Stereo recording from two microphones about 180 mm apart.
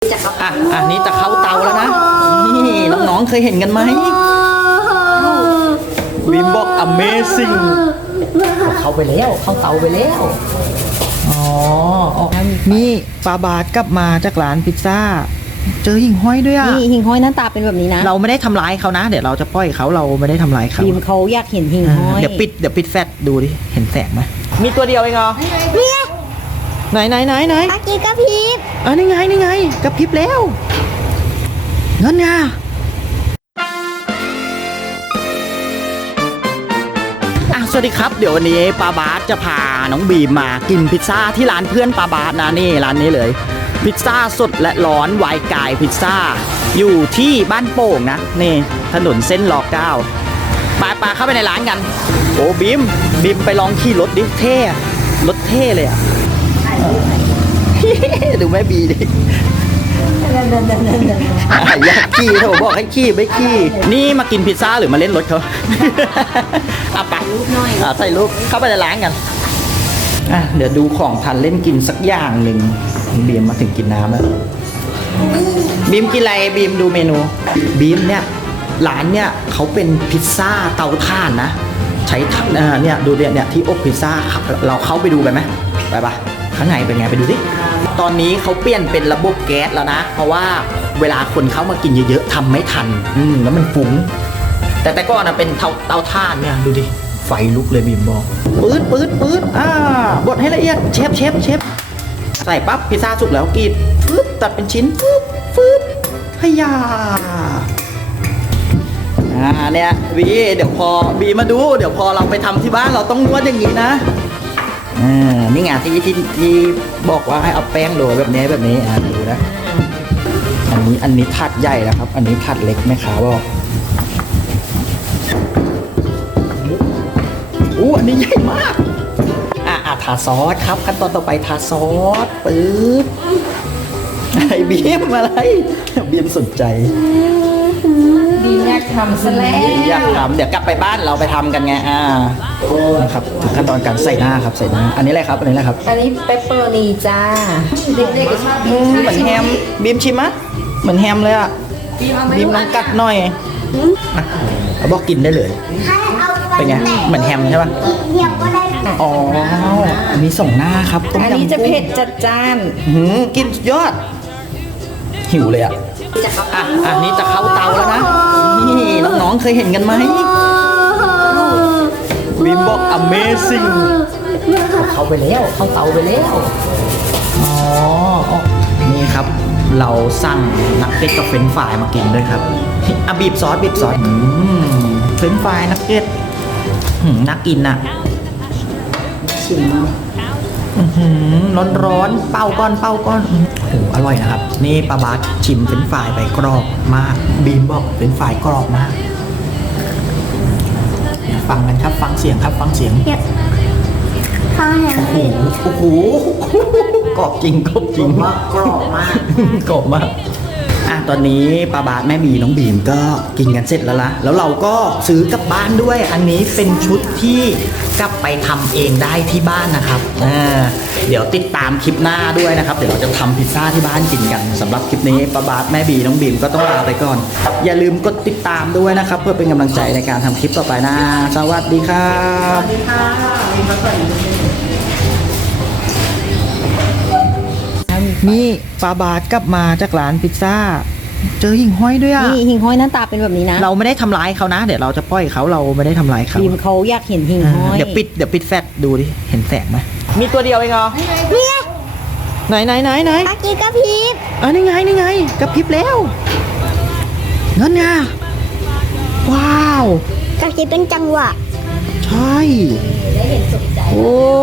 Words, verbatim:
อ่ะอ่ะนี่จะเข้าเตาแล้วนะนี่น้องๆเคยเห็นกันไหมวิมบอก Amazing เข้าไปแล้วเข้าเตาไปแล้วอ๋อนี่ปาบาสกลับมาจากร้านพิซซ่าเจอหิ่งห้อยด้วยอ่ะนี่หิ่งห้อยหน้าตาเป็นแบบนี้นะเราไม่ได้ทำร้ายเขานะเดี๋ยวเราจะปล่อยเขาเราไม่ได้ทำร้ายเขาบีมเขาอยากเห็นหิ่งห้อยเดี๋ยวปิดเดี๋ยวปิดแฟลชดูดิเห็นแสงไหมมีตัวเดียวเองเหรอเนี่ยไหนไหนไหนไหนเมื่อกี้กระพริบอ่ะนี่ไงนี่ไงกระพริบแล้วนั่นไงสวัสดีครับเดี๋ยววันนี้ปาบาสจะพาน้องบีมมากินพิซซ่าที่ร้านเพื่อนปาบาสนะนี่ร้านนี้เลยพิซซ่าสดและร้อนไวน์กายพิซซ่าอยู่ที่บ้านโป่งนะนี่ถนนเส้นรอเก้าปาปาเข้าไปในร้านกันโอ้บีมบีมไปลองขี่รถดิเท่รถเท่เลยอ่ะดูแม่บีดิอยากขี่เถอะบอกให้ขี่ไม่ขี่นี่มากินพิซซ่าหรือมาเล่นรถเขาเอาไปใส่รูปเข้าไปในร้านกันอ่ะเดี๋ยวดูของพันเล่นกินสักอย่างหนึ่งบีมมาถึงกินน้ำแล้วบีมกินอะไรบีมดูเมนูบีมเนี่ยร้านเนี่ยเขาเป็นพิซซ่าเตาถ่านนะใช้เนี่ยดูเนี่ยเนี่ยที่อบพิซซ่าเราเข้าไปดูไปไหมไปปะข้างในเป็นไงไปดูดิตอนนี้เขาเปลี่ยนเป็นระบบแก๊สแล้วนะเพราะว่าเวลาคนเข้ามากินเยอะๆทำไม่ทันอืมแล้วมันฟุ้งแต่แต่ก่อนนะเป็นเตาเตาถ่านเนี่ยดูดิไฟลุกเลยบีมบอกปื๊ดปื๊ดปื๊ดอ่าบดให้ละเอียดเชฟเชฟเชฟใส่ปั๊บพิซซ่าสุกแล้วกรีดปึ๊บตัดเป็นชิ้นปึ๊บปึ๊บพยาอ่าเนี่ยวีเดี๋ยวพอบีมาดูเดี๋ยวพอเราไปทำที่บ้านเราต้องนวดอย่างนี้นะอ่านี่ไงที่ที่ที่บอกว่าให้เอาแป้งโรยแบบนี้แบบนี้อ่าดูนะอันนี้อันนี้ถาดใหญ่นะครับอันนี้ถาดเล็กไหมคะบอกอู้อันนี้ใหญ่มากอ่ะอ่ะทาซอสครับขั้นตอนต่อไปทาซอสปึ๊บไอ้บีมอะไรบีมสนใจบีมอยากทำซะแล้วอยากทำเดี๋ยวกลับไปบ้านเราไปทำกันไงอ่านะครับขั้นตอนการใส่หน้าครับใส่หน้าอันนี้อะไรครับอันนี้อะไรครับอันนี้เปปเปอร์นีจ้าเด็กๆชอบเหมือนแฮมบีมชิมมะเหมือนแฮมเลยอ่ะบีมลองกัดหน่อยเอาบอกกินได้เลยเป็นไงเหมือนแฮมใช่ป่ะอ๋ออันนี้ส่งหน้าครับต้มยำอันนี้จะเผ็ดจัดจ้านหืมกินยอดหิวเลยอ่ะอ่ะอันนี้จะเข้าเตาแล้วนะนี่น้องๆเคยเห็นกันไหมวิมบอก Amazing เข้าไปแล้วเข้าเตาไปแล้วอ๋อนี่ครับเราสั่งนักเก็ตกับเฟรนช์ฟรายมากินด้วยครับอ่ะบีบซอสบีบซอสเฟรนช์ฟรายนักเก็ตน่ากินอ่ะชิมร้อนร้อนเป้าก้อนเป้าก้อนโอ้อร่อยนะครับนี่ปาบาสชิมเฟรนช์ฟรายไปกรอบมากบีมบอกเฟรนช์ฟรายกรอบมากฟังกันครับฟังเสียงครับฟังเสียงข้าวแห้งโอ้โหกรอบจริงกรอบจริงมากกรอบมากกรอบมากอ่ะตอนนี้ปาบาสแม่บีน้องบีมก็กินกันเสร็จแล้วละแล้วเราก็ซื้อกลับบ้านด้วยอันนี้เป็นชุดที่กลับไปทำเองได้ที่บ้านนะครับอ่าเดี๋ยวติดตามคลิปหน้าด้วยนะครับเดี๋ยวเราจะทำพิซซ่าที่บ้านกินกันสำหรับคลิปนี้ปาบาสแม่บีน้องบีมก็ต้องลาไปก่อนอย่าลืมกดติดตามด้วยนะครับเพื่อเป็นกำลังใจในการทำคลิปต่อไปนะสวัสดีครับสวัสดีค่ะนี่ปาบาสกลับมาจากร้านพิซซ่าเจอหิ่งห้อยด้วยอ่ะนี่หิ่งห้อยหน้าตาเป็นแบบนี้นะเราไม่ได้ทำร้ายเขานะเดี๋ยวเราจะปล่อยเขาเราไม่ได้ทำร้ายเขาบีมเขาอยากเห็นหิ่งห้อยเดี๋ยวปิดเดี๋ยวปิดแฟลชดูดิเห็นแสงไหมมีตัวเดียวเองเหรอเนี่ยไหนไหนไหนไหนเมื่อกี้กระพริบอ่ะนี่ไงนี่ไงกระพริบแล้วนั่นไงว้าวกระพริบเป็นจังหวะใช่ได้เห็นสนใจโอ้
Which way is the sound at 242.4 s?
25° left (ahead or behind).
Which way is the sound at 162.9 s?
Centre (ahead or behind).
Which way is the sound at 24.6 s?
10° left (ahead or behind).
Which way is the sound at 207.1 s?
5° left (ahead or behind).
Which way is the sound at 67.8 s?
5° left (ahead or behind).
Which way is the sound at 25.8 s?
15° right (ahead or behind).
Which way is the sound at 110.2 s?
Centre (ahead or behind).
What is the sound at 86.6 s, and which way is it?
Speech, centre (ahead or behind).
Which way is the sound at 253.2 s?
25° right (ahead or behind).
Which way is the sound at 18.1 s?
5° right (ahead or behind).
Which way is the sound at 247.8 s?
Centre (ahead or behind).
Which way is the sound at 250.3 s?
10° left (ahead or behind).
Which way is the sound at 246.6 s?
30° left (ahead or behind).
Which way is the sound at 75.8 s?
Centre (ahead or behind).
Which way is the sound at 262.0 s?
Centre (ahead or behind).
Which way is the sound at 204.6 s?
10° left (ahead or behind).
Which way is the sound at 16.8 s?
25° left (ahead or behind).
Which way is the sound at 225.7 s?
Centre (ahead or behind).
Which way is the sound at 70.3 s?
5° left (ahead or behind).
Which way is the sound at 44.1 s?
Centre (ahead or behind).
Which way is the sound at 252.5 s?
5° right (ahead or behind).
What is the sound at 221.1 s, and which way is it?
Speech, centre (ahead or behind).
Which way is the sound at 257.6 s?
Centre (ahead or behind).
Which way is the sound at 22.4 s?
Centre (ahead or behind).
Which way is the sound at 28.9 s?
5° right (ahead or behind).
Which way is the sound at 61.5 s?
Centre (ahead or behind).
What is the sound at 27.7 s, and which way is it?
Speech, 25° right (ahead or behind).